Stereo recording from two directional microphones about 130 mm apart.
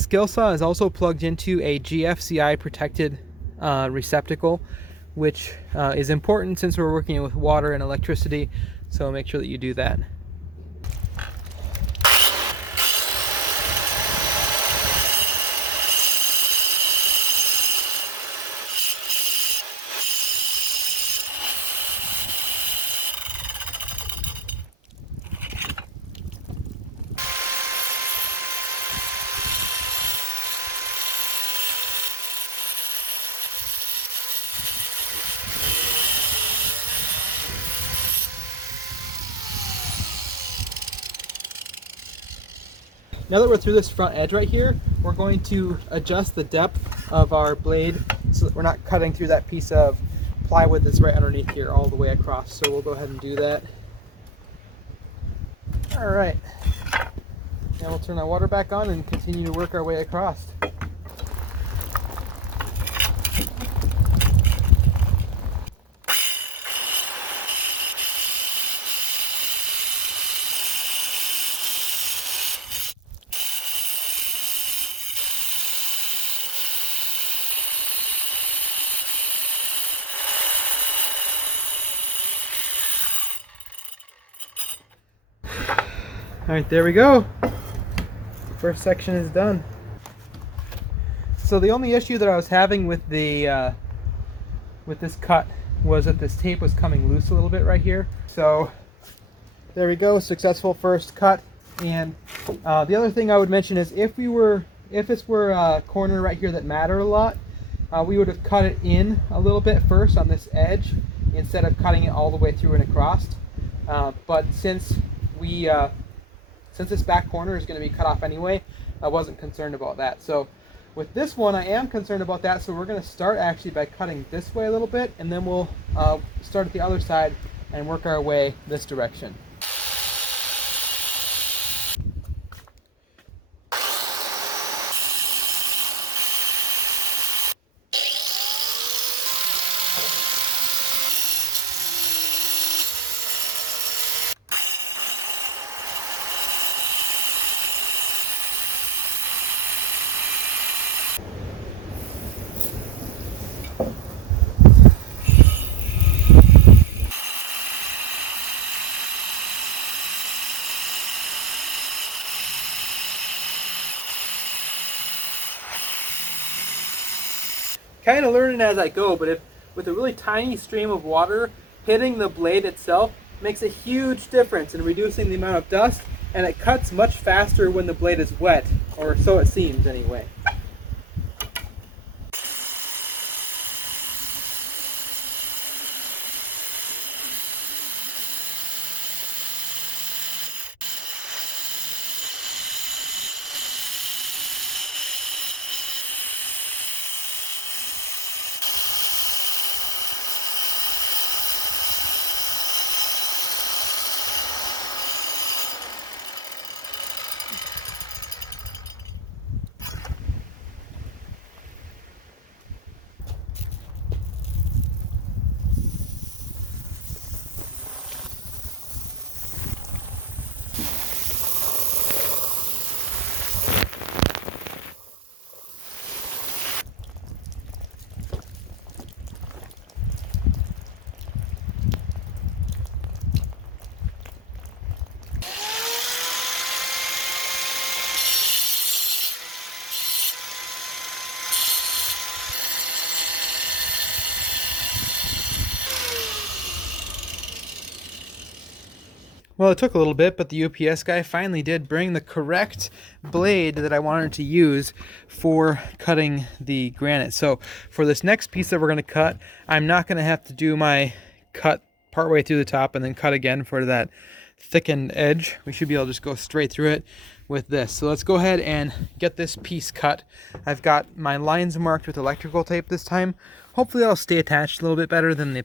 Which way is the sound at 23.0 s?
10° right (ahead or behind).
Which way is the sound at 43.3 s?
35° right (ahead or behind).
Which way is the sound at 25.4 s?
15° right (ahead or behind).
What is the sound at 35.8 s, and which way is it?
Helicopter, 15° right (ahead or behind).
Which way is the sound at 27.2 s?
20° right (ahead or behind).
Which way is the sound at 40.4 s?
25° right (ahead or behind).